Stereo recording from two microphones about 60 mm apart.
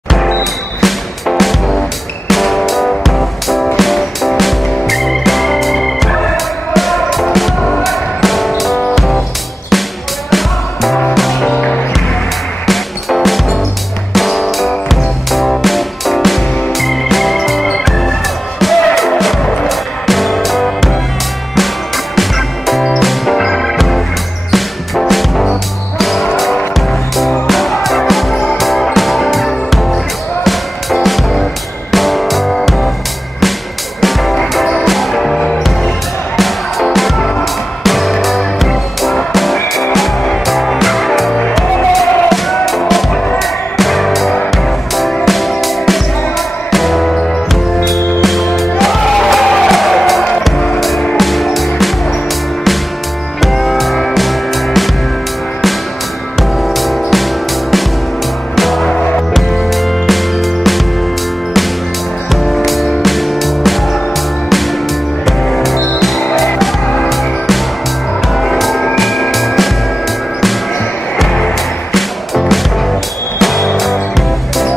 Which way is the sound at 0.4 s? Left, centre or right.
Centre.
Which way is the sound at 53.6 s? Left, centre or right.
Centre.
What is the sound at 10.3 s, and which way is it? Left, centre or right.
Music, centre.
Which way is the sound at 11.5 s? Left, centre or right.
Centre.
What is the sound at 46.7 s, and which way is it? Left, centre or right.
Music, centre.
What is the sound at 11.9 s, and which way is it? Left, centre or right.
Music, centre.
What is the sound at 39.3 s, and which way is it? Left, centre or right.
Music, centre.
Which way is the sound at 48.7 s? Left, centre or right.
Centre.